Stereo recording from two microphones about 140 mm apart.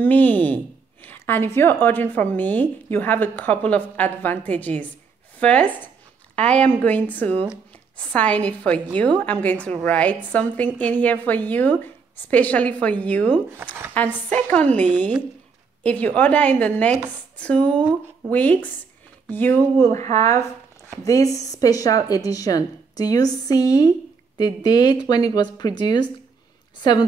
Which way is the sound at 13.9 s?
10° left (ahead or behind).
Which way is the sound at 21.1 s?
25° left (ahead or behind).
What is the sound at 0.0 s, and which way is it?
A woman's voice, 15° left (ahead or behind).